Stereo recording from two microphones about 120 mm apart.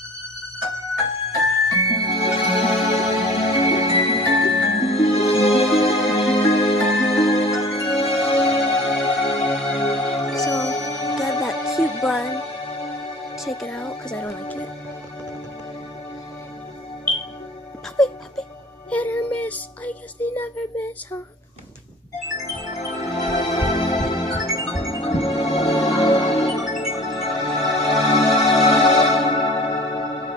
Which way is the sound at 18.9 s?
15° left (ahead or behind).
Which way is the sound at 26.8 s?
55° left (ahead or behind).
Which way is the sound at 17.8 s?
5° left (ahead or behind).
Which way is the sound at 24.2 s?
60° left (ahead or behind).